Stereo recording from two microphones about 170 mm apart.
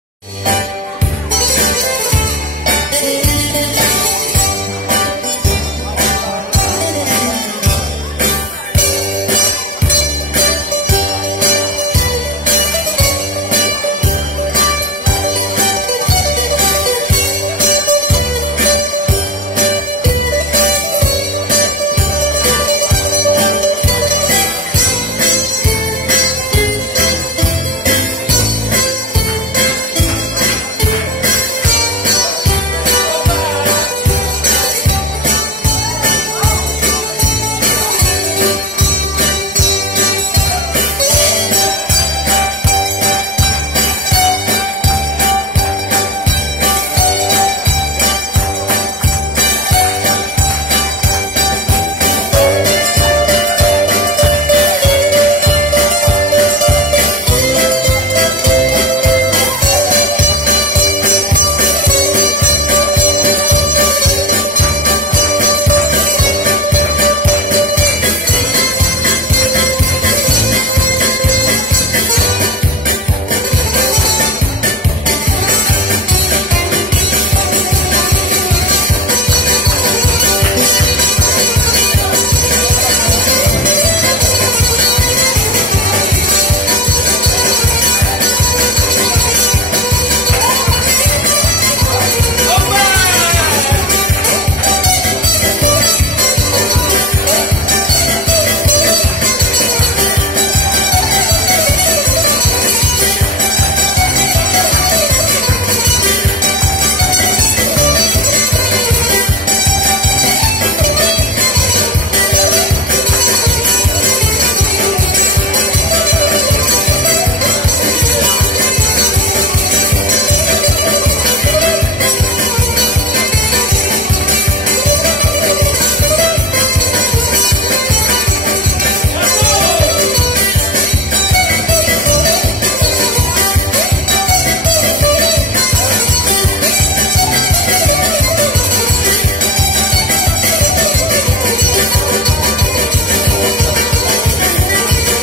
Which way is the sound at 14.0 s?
50° right (ahead or behind).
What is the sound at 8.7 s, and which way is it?
Music, 50° right (ahead or behind).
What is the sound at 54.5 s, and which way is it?
Music, 50° right (ahead or behind).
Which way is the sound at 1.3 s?
50° right (ahead or behind).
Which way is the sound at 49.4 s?
50° right (ahead or behind).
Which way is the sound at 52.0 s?
50° right (ahead or behind).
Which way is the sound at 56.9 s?
50° right (ahead or behind).